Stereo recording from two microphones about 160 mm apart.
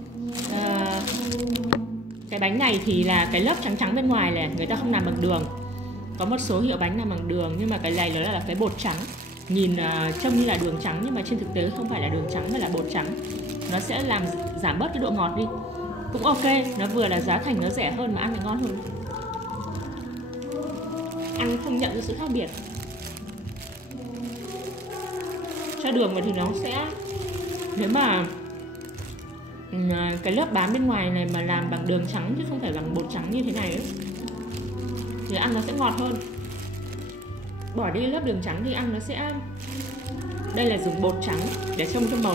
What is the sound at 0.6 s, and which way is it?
Music, 45° right (ahead or behind).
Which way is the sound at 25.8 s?
45° right (ahead or behind).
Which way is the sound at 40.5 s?
50° right (ahead or behind).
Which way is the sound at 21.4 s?
45° right (ahead or behind).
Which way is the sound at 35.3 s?
45° right (ahead or behind).